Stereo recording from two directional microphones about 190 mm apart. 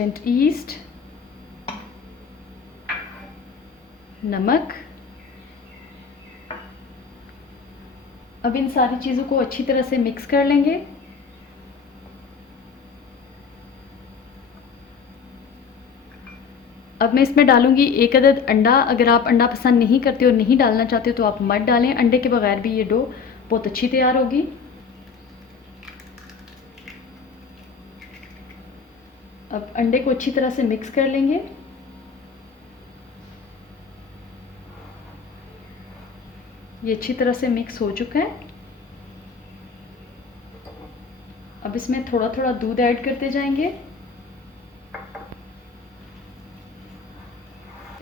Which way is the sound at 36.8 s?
50° left (ahead or behind).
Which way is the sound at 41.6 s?
45° left (ahead or behind).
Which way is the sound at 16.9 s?
50° left (ahead or behind).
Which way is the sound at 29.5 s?
40° left (ahead or behind).